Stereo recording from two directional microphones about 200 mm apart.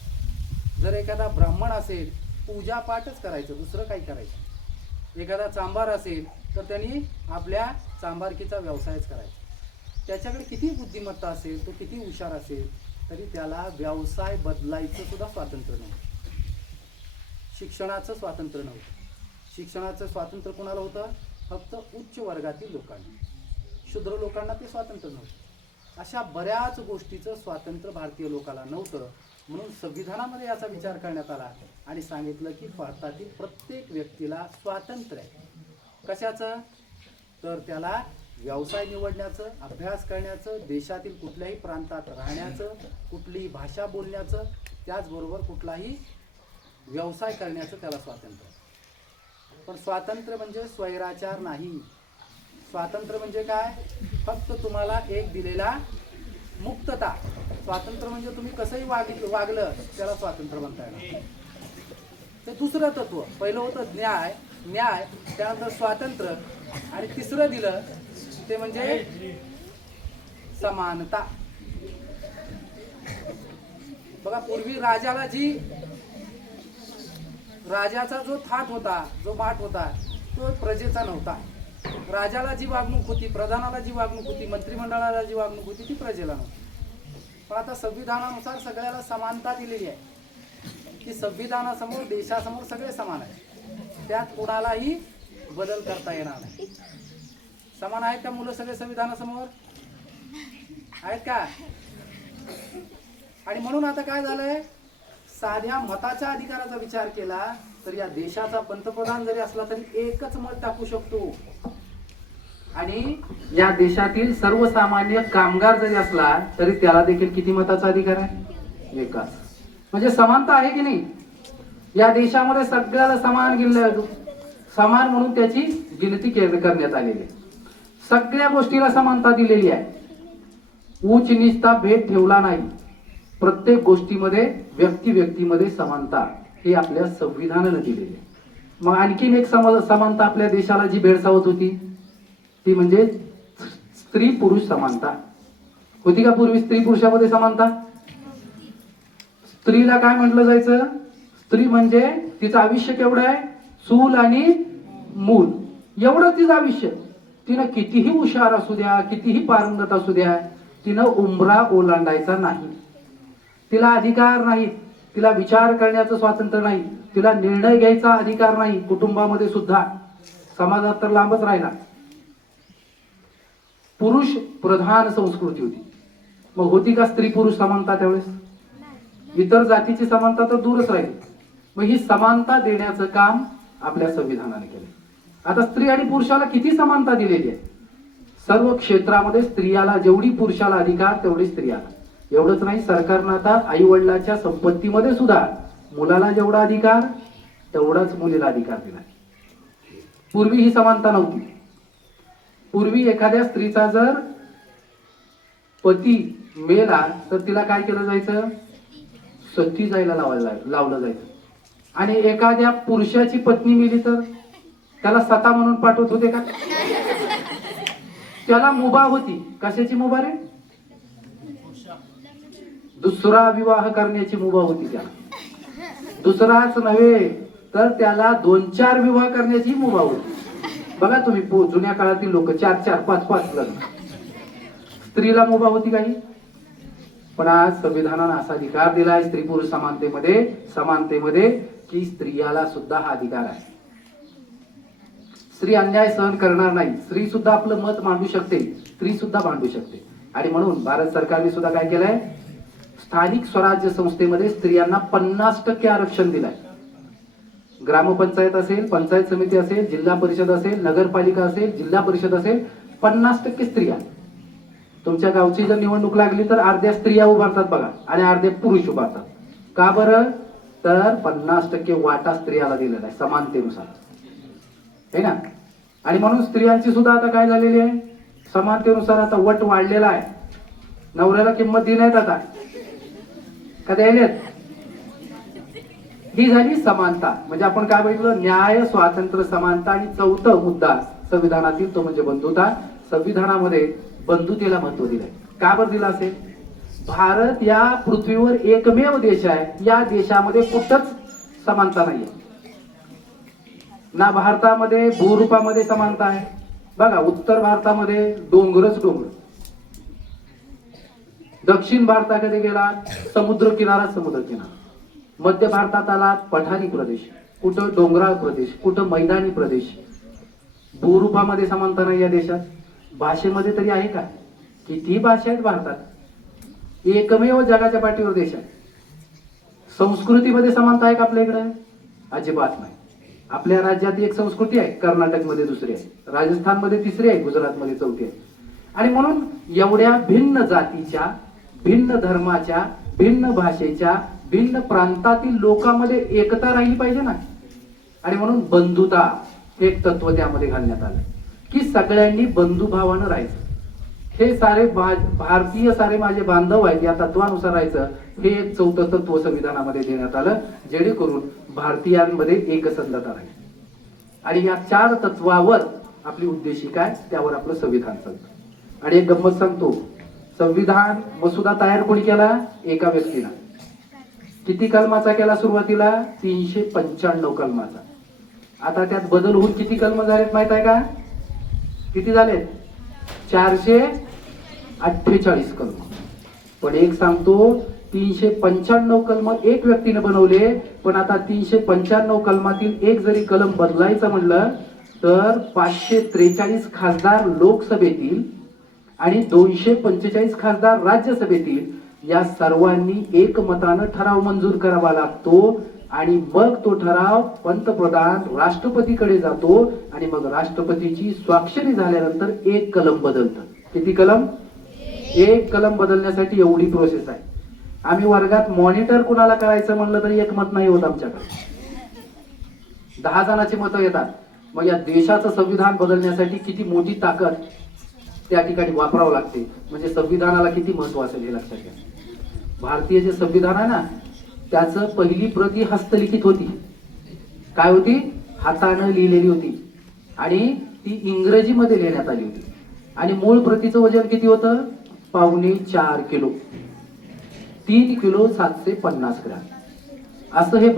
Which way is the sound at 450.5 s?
15° left (ahead or behind).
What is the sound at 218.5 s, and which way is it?
Speech, 15° left (ahead or behind).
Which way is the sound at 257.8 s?
15° left (ahead or behind).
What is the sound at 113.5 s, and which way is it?
Speech, 15° left (ahead or behind).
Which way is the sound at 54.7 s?
10° right (ahead or behind).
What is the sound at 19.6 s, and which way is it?
Speech, 15° right (ahead or behind).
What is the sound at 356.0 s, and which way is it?
Speech, 15° left (ahead or behind).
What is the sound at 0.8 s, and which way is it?
Speech, 10° right (ahead or behind).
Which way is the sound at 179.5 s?
15° left (ahead or behind).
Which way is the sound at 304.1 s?
15° left (ahead or behind).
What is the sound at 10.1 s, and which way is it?
Speech, 15° right (ahead or behind).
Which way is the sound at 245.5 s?
15° left (ahead or behind).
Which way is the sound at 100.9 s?
10° right (ahead or behind).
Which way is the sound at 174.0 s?
15° left (ahead or behind).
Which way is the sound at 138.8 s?
15° left (ahead or behind).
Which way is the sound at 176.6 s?
15° left (ahead or behind).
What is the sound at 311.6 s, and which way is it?
Speech, 15° left (ahead or behind).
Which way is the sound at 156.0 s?
15° left (ahead or behind).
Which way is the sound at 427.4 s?
15° left (ahead or behind).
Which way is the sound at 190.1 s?
15° left (ahead or behind).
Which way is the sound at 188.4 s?
15° left (ahead or behind).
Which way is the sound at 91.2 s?
15° right (ahead or behind).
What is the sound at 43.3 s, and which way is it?
Speech, 15° right (ahead or behind).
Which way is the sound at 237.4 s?
15° left (ahead or behind).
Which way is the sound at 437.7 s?
15° left (ahead or behind).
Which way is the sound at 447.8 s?
15° left (ahead or behind).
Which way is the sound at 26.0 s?
15° right (ahead or behind).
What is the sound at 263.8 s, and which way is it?
A man's voice, 15° left (ahead or behind).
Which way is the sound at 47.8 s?
10° right (ahead or behind).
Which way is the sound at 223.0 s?
15° left (ahead or behind).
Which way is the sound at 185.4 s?
15° left (ahead or behind).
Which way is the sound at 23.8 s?
15° right (ahead or behind).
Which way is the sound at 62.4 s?
15° right (ahead or behind).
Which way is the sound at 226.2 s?
15° left (ahead or behind).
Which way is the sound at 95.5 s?
10° right (ahead or behind).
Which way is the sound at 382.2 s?
15° left (ahead or behind).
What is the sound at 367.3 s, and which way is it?
Speech, 15° left (ahead or behind).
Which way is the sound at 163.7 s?
15° left (ahead or behind).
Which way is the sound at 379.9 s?
15° left (ahead or behind).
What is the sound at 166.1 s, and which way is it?
A man's voice, 15° left (ahead or behind).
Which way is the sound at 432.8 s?
15° left (ahead or behind).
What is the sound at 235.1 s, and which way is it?
Speech, 15° left (ahead or behind).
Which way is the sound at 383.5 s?
15° left (ahead or behind).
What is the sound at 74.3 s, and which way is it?
Speech, 10° right (ahead or behind).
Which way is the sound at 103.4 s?
10° right (ahead or behind).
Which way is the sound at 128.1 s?
15° left (ahead or behind).